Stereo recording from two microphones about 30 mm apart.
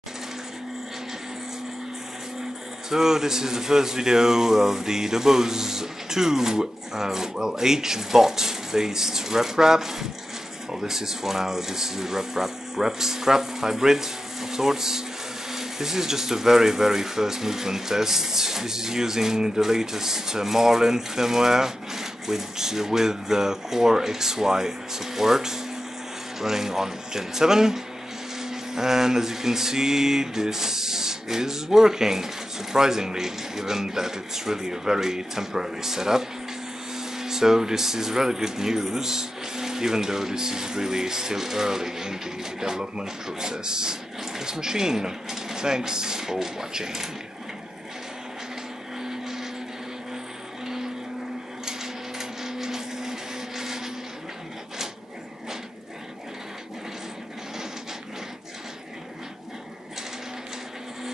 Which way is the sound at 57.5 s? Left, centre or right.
Centre.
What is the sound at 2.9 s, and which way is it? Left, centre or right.
Speech, centre.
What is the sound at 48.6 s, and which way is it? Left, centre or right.
Blender, centre.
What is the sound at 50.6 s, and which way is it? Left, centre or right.
Vehicle, centre.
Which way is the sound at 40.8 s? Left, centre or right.
Right.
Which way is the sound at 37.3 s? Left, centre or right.
Centre.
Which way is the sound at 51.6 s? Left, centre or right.
Centre.